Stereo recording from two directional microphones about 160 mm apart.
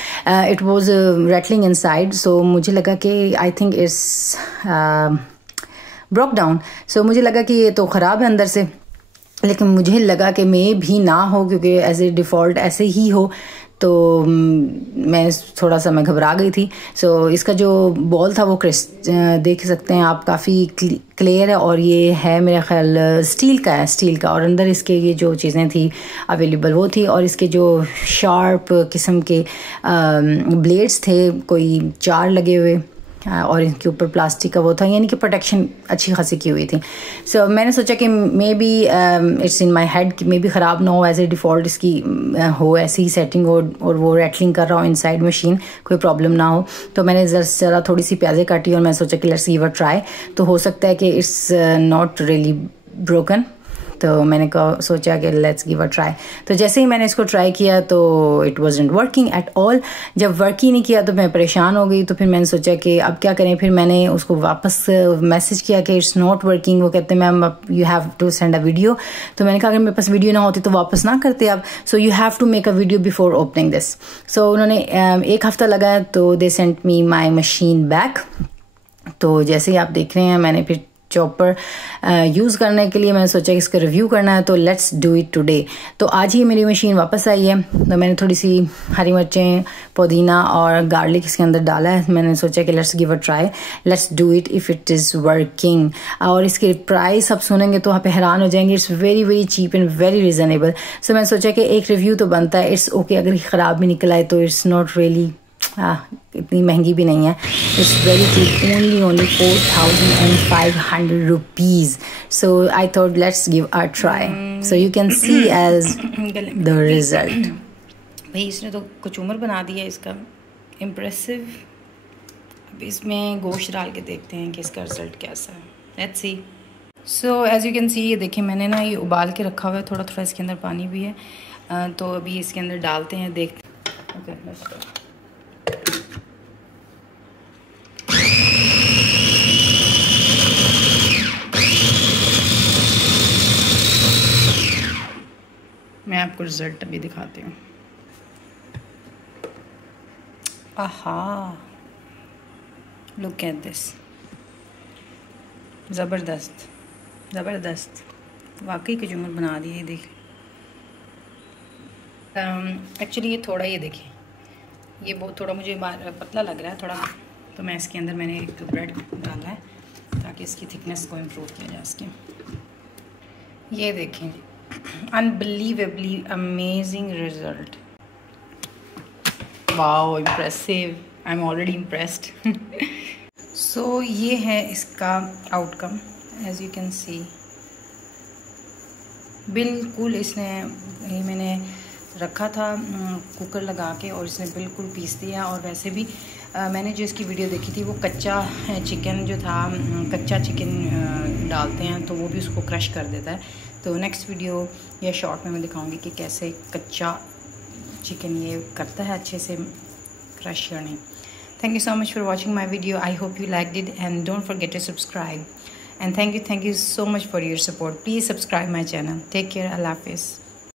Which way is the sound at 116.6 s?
15° right (ahead or behind).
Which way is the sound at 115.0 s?
Centre (ahead or behind).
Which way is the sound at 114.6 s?
20° right (ahead or behind).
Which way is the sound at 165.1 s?
5° right (ahead or behind).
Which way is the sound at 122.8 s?
Centre (ahead or behind).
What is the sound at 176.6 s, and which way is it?
Speech, 5° right (ahead or behind).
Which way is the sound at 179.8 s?
5° right (ahead or behind).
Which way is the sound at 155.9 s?
Centre (ahead or behind).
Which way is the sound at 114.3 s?
Centre (ahead or behind).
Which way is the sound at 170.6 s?
20° right (ahead or behind).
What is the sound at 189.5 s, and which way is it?
A woman's voice, centre (ahead or behind).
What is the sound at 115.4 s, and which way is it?
Speech, 15° right (ahead or behind).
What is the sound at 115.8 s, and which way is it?
A woman's voice, centre (ahead or behind).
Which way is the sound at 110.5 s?
10° right (ahead or behind).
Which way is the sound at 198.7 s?
5° right (ahead or behind).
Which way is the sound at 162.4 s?
Centre (ahead or behind).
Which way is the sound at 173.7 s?
Centre (ahead or behind).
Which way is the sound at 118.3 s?
Centre (ahead or behind).